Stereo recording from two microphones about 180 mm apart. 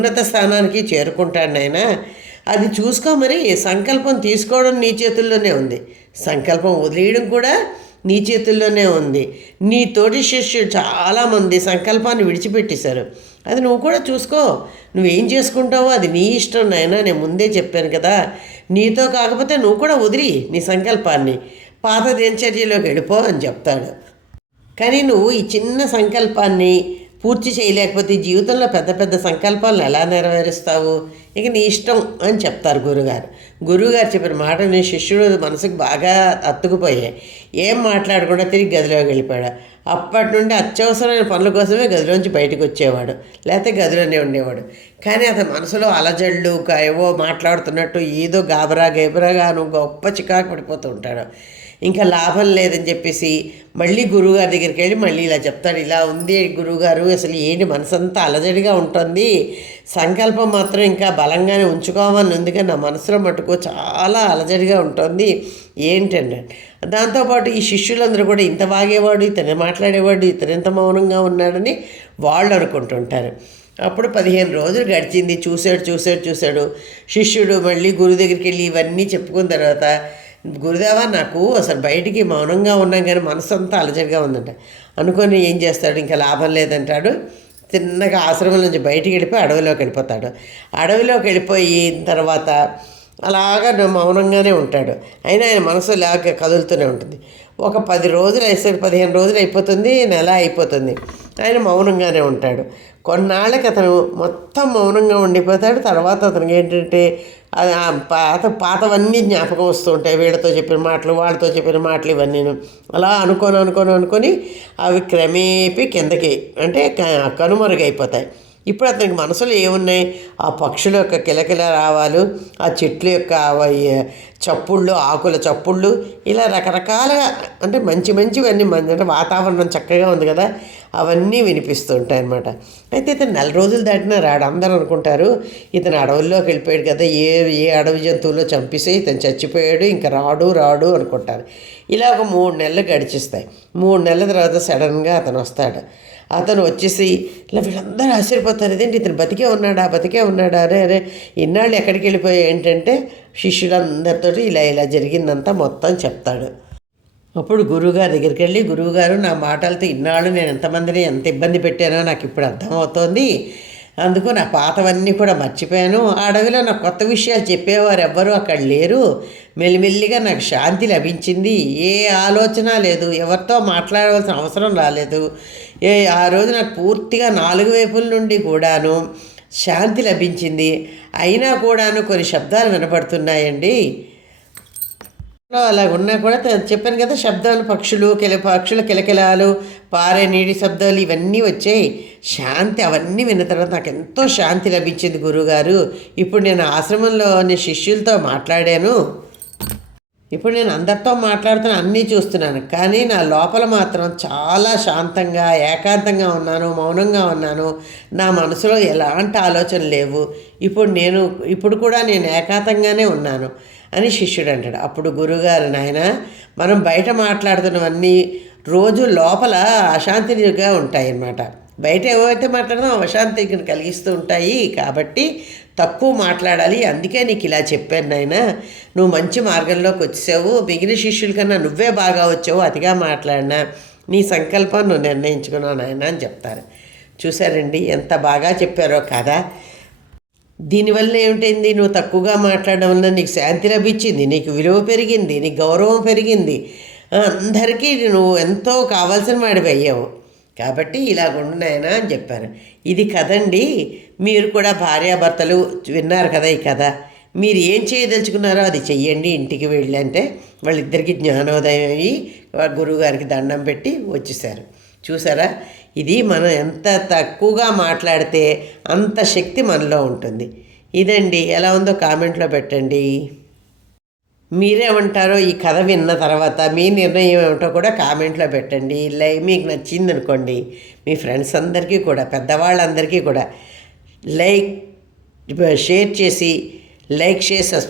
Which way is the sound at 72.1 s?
40° right (ahead or behind).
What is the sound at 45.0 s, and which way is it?
Speech, 55° right (ahead or behind).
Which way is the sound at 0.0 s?
45° right (ahead or behind).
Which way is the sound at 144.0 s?
40° right (ahead or behind).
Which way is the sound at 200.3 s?
40° right (ahead or behind).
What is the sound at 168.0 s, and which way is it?
A woman's voice, 40° right (ahead or behind).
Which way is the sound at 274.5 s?
40° right (ahead or behind).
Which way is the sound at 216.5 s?
40° right (ahead or behind).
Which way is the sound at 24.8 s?
40° right (ahead or behind).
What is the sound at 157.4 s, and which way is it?
Speech, 35° right (ahead or behind).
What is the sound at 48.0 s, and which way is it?
Speech, 40° right (ahead or behind).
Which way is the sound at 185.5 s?
35° right (ahead or behind).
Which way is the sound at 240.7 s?
40° right (ahead or behind).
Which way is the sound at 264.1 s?
45° right (ahead or behind).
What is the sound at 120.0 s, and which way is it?
Speech, 35° right (ahead or behind).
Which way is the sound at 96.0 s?
40° right (ahead or behind).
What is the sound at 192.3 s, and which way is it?
Speech, 40° right (ahead or behind).